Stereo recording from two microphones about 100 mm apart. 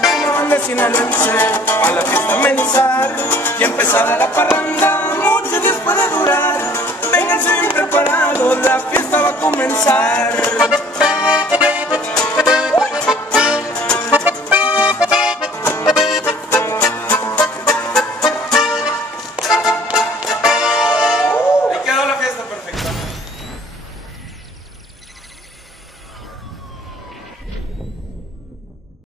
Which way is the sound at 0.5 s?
20° left (ahead or behind).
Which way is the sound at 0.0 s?
Centre (ahead or behind).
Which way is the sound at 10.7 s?
10° right (ahead or behind).